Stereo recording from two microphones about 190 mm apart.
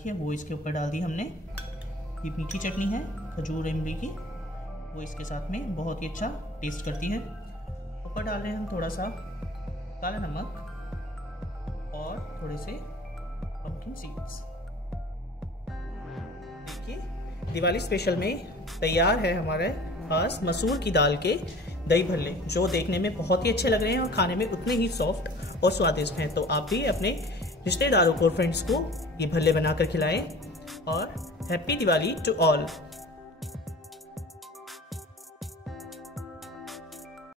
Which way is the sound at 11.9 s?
50° left (ahead or behind).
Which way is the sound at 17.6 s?
60° left (ahead or behind).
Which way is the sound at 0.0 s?
40° left (ahead or behind).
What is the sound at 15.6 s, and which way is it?
Music, centre (ahead or behind).